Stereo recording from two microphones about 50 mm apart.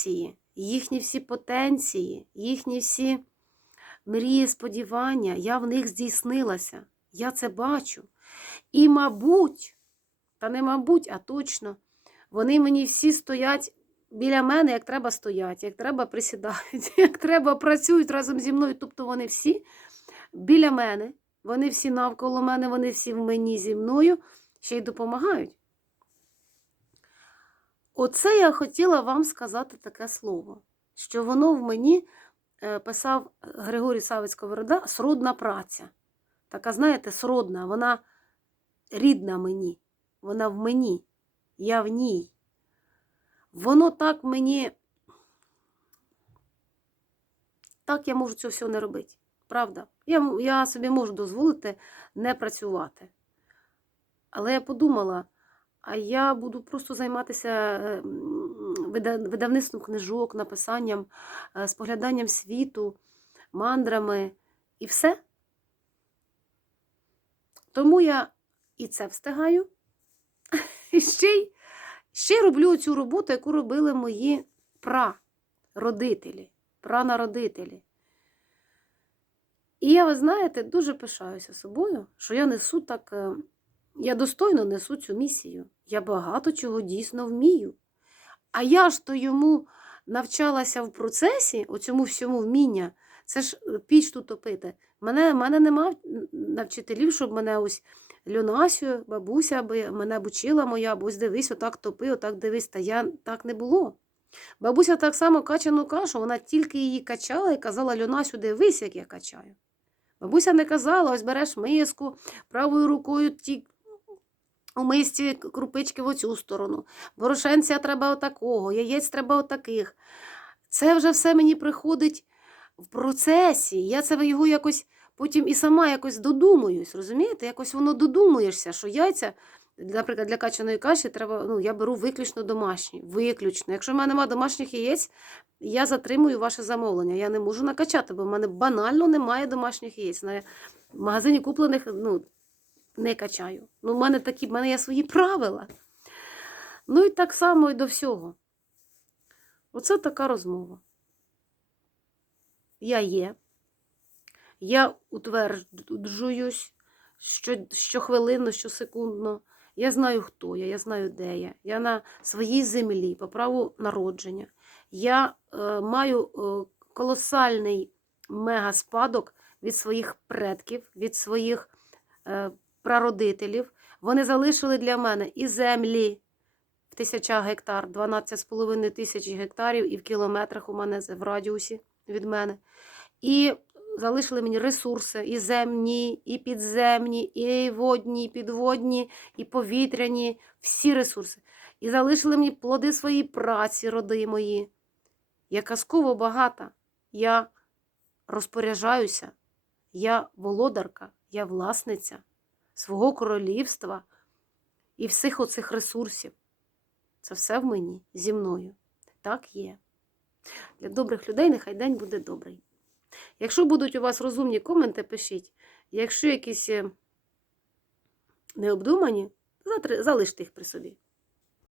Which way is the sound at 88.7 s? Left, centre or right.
Right.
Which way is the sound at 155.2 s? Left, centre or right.
Right.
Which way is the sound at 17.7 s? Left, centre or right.
Centre.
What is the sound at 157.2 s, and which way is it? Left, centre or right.
Speech, right.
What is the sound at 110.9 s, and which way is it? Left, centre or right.
A woman's voice, right.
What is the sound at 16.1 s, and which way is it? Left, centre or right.
Speech, centre.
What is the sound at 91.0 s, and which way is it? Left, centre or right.
Speech, centre.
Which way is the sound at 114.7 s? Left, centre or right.
Centre.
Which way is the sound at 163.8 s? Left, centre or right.
Centre.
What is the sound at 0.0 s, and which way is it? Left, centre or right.
Speech, right.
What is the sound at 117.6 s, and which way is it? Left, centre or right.
A woman's voice, right.